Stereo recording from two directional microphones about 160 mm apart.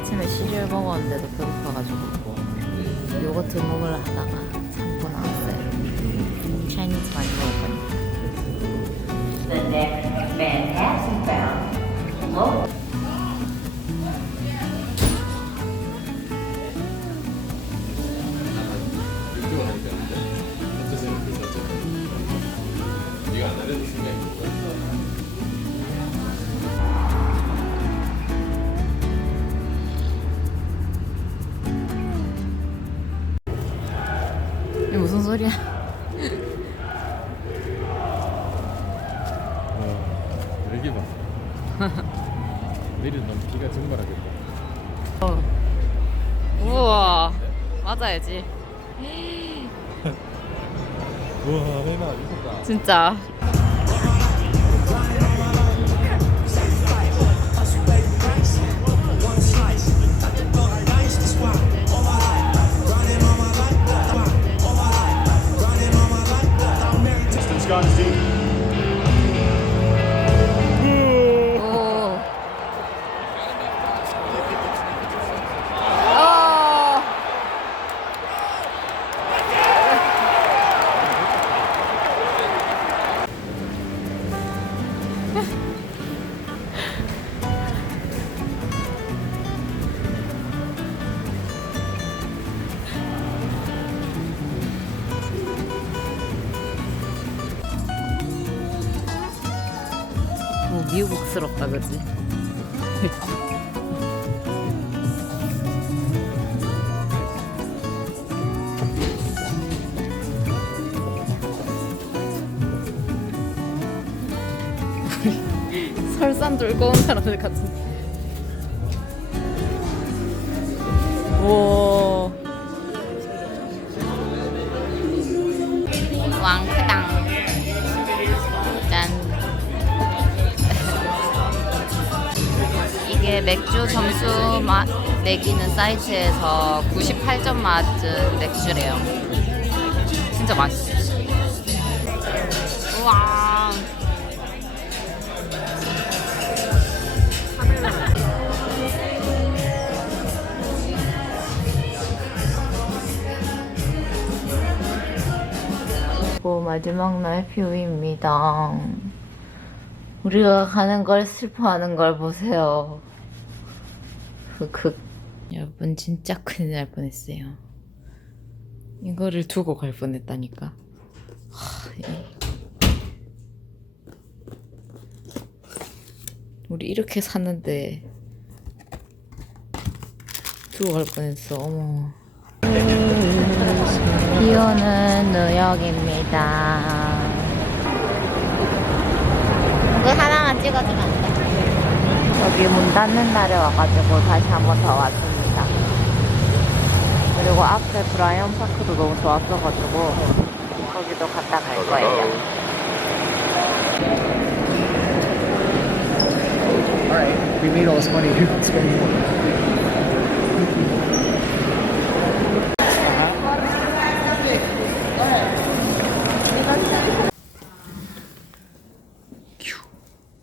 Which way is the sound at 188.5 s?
10° right (ahead or behind).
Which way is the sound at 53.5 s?
20° right (ahead or behind).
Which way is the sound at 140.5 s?
5° left (ahead or behind).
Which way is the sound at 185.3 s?
10° left (ahead or behind).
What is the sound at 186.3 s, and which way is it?
Music, 10° left (ahead or behind).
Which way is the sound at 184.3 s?
10° right (ahead or behind).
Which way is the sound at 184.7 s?
10° right (ahead or behind).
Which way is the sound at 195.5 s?
10° left (ahead or behind).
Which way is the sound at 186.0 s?
10° right (ahead or behind).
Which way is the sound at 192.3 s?
10° left (ahead or behind).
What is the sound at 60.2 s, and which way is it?
Music, 20° right (ahead or behind).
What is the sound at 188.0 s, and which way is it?
Boat, 10° left (ahead or behind).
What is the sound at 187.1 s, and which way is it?
Music, 10° right (ahead or behind).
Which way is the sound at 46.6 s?
5° left (ahead or behind).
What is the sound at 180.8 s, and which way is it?
Speech, 5° left (ahead or behind).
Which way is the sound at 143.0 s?
40° left (ahead or behind).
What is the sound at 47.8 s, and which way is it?
Speech, 5° left (ahead or behind).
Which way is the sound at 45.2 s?
Centre (ahead or behind).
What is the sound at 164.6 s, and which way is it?
A woman's voice, 10° left (ahead or behind).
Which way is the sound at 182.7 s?
10° right (ahead or behind).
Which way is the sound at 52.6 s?
5° left (ahead or behind).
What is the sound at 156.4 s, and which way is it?
A woman's voice, 10° left (ahead or behind).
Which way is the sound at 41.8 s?
5° left (ahead or behind).